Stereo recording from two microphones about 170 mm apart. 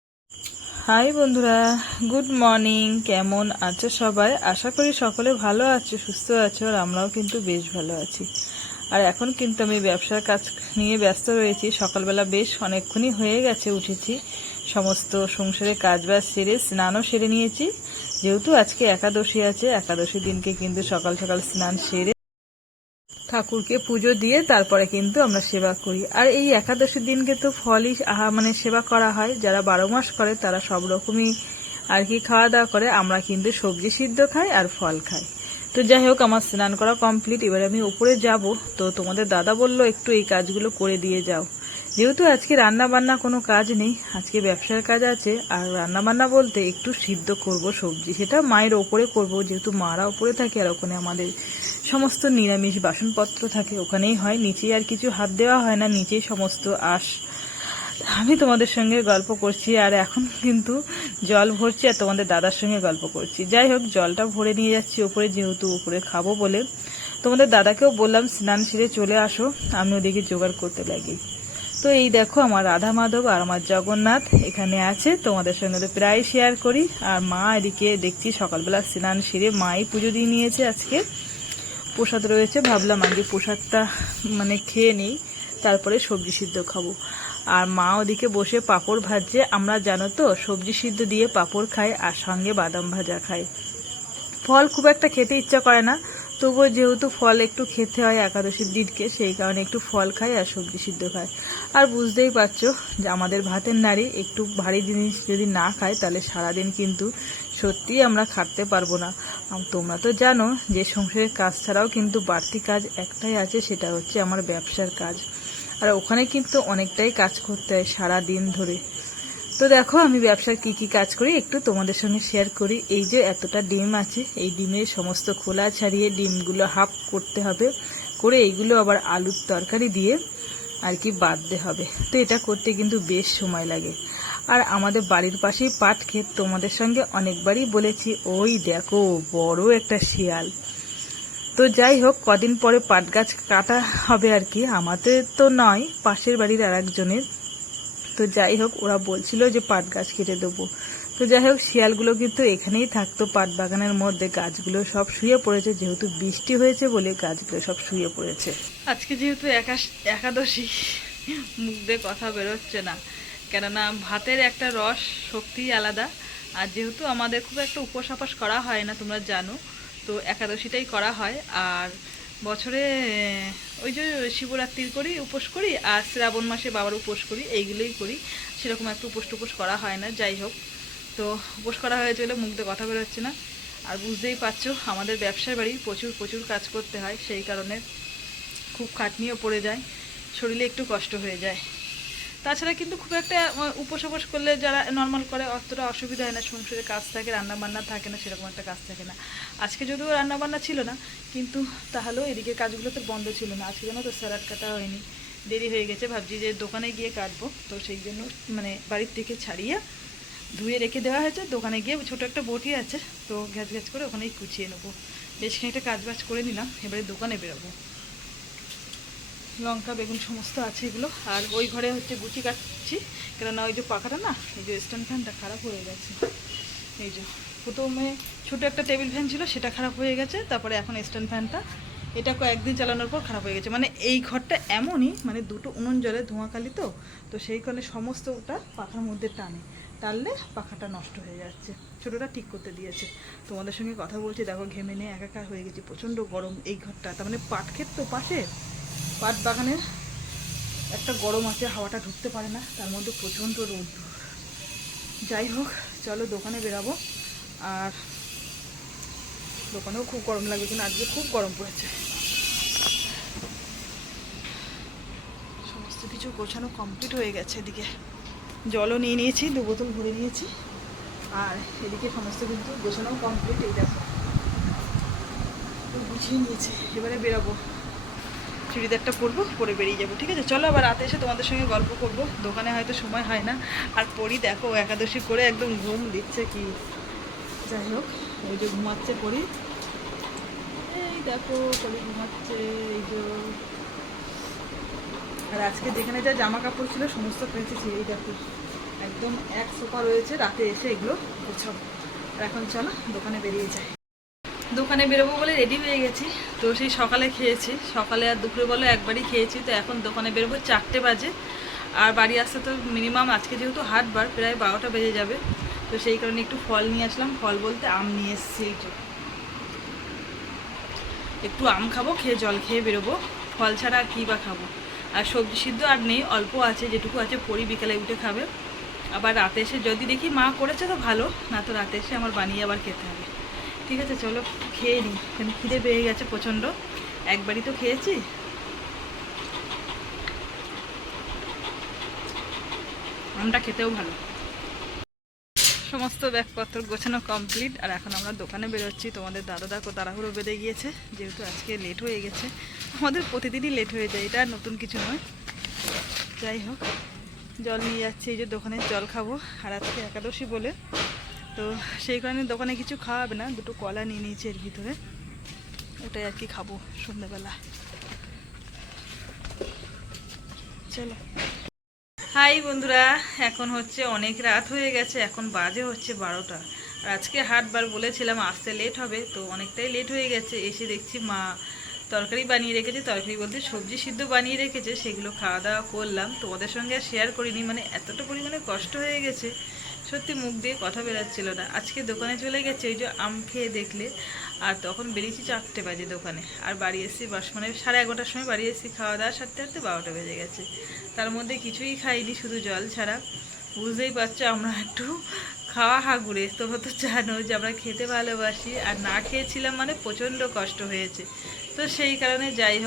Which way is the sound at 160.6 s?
5° right (ahead or behind).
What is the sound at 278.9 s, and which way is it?
Speech, centre (ahead or behind).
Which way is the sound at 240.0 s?
20° right (ahead or behind).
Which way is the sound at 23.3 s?
15° left (ahead or behind).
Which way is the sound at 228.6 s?
10° left (ahead or behind).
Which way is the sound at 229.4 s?
5° left (ahead or behind).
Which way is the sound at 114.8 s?
20° left (ahead or behind).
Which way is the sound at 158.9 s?
Centre (ahead or behind).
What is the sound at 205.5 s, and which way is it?
Speech, 10° left (ahead or behind).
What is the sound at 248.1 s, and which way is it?
Speech, 15° right (ahead or behind).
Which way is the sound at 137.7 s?
15° left (ahead or behind).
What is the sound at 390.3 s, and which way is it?
Speech, centre (ahead or behind).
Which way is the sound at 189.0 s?
5° left (ahead or behind).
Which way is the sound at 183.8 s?
5° left (ahead or behind).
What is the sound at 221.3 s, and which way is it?
Speech, 5° left (ahead or behind).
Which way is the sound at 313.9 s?
Centre (ahead or behind).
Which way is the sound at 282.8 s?
Centre (ahead or behind).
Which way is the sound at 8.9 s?
10° left (ahead or behind).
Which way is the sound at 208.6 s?
10° left (ahead or behind).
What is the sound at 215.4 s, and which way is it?
Speech, 5° left (ahead or behind).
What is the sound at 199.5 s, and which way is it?
Speech, 5° left (ahead or behind).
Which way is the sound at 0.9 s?
15° left (ahead or behind).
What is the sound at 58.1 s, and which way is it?
Speech, 10° left (ahead or behind).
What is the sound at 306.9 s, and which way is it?
Speech, centre (ahead or behind).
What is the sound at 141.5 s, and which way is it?
Speech, 15° left (ahead or behind).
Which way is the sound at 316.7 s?
20° left (ahead or behind).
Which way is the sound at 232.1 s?
25° left (ahead or behind).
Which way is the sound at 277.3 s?
10° right (ahead or behind).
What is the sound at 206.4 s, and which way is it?
Speech, 5° left (ahead or behind).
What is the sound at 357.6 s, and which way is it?
Speech, 15° left (ahead or behind).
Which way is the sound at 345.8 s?
5° right (ahead or behind).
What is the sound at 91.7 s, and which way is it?
Speech, 15° left (ahead or behind).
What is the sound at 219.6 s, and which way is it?
Speech, 5° left (ahead or behind).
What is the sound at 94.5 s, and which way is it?
Speech, 15° left (ahead or behind).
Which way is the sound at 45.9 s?
15° left (ahead or behind).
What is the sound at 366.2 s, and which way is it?
Speech, centre (ahead or behind).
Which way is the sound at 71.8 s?
15° left (ahead or behind).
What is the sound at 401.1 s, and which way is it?
Speech, 5° right (ahead or behind).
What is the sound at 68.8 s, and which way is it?
Speech, 15° left (ahead or behind).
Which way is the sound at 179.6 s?
5° left (ahead or behind).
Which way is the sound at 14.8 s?
10° left (ahead or behind).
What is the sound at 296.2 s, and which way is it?
Speech, 15° right (ahead or behind).